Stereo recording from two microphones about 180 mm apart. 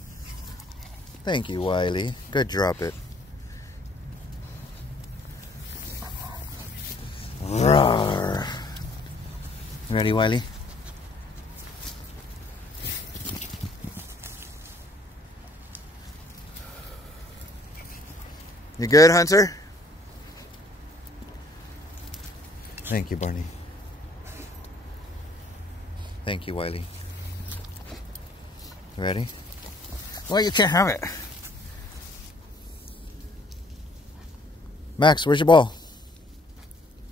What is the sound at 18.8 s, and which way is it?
Speech, 20° left (ahead or behind).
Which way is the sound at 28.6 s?
25° left (ahead or behind).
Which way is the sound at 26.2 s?
30° left (ahead or behind).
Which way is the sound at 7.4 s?
35° left (ahead or behind).